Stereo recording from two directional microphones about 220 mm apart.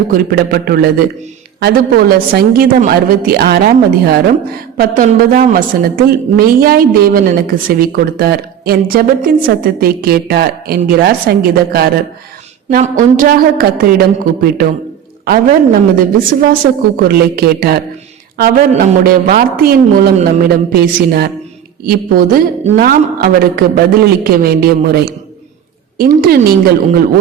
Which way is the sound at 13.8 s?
45° right (ahead or behind).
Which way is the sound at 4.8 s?
40° right (ahead or behind).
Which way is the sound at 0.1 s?
45° right (ahead or behind).